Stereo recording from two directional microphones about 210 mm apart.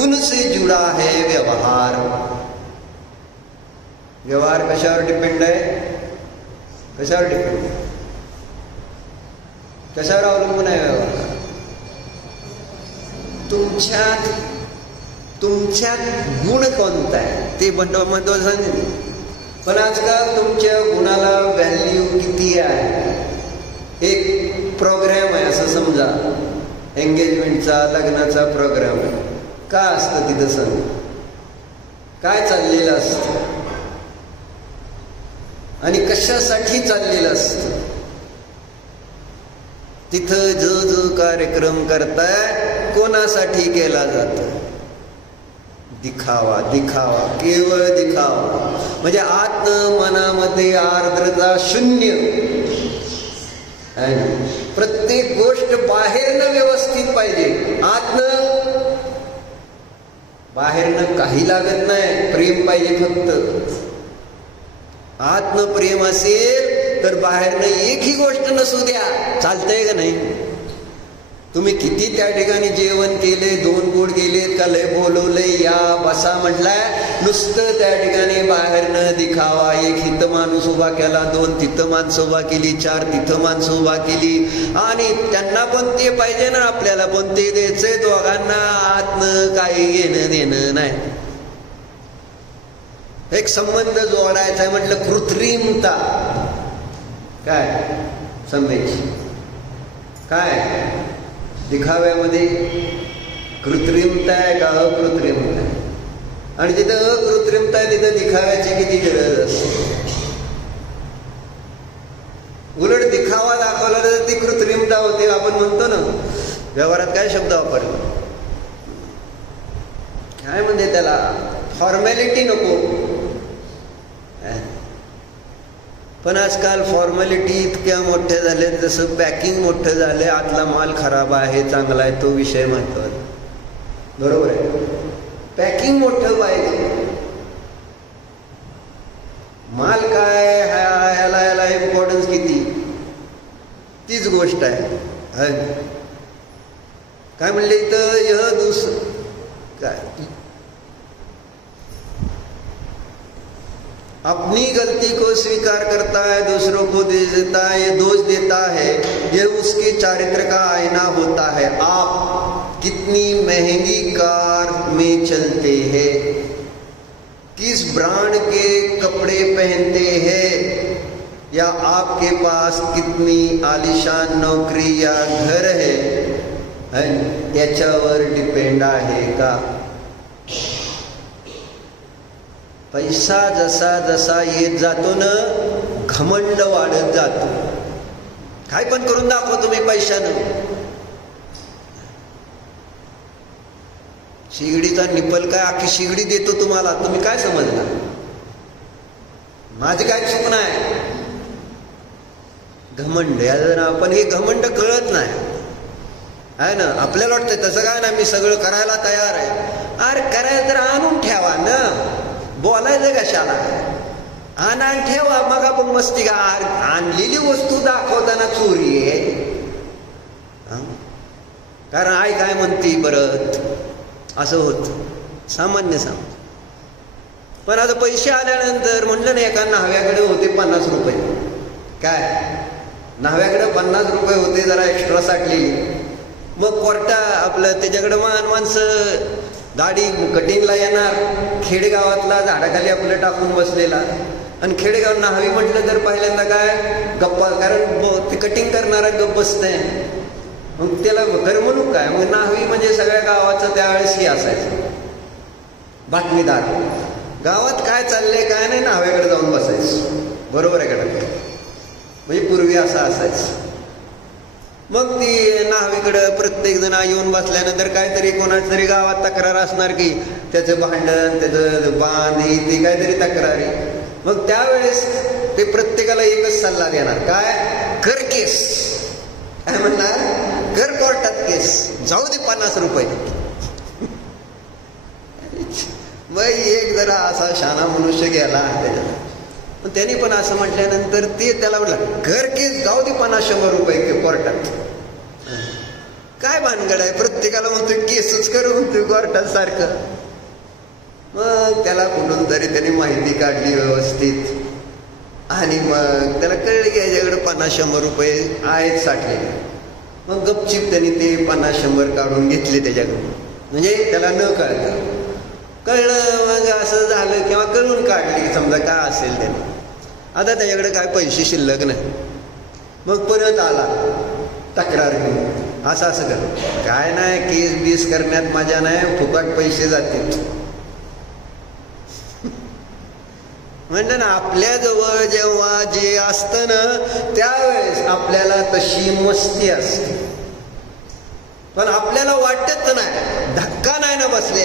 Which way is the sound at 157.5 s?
45° right (ahead or behind).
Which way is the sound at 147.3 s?
45° right (ahead or behind).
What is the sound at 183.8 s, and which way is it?
A man's voice, 45° right (ahead or behind).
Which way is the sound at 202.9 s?
45° right (ahead or behind).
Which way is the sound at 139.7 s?
50° right (ahead or behind).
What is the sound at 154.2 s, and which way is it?
A man's voice, 45° right (ahead or behind).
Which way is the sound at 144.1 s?
50° right (ahead or behind).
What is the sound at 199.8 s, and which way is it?
A man's voice, 45° right (ahead or behind).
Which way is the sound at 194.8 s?
45° right (ahead or behind).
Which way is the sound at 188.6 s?
45° right (ahead or behind).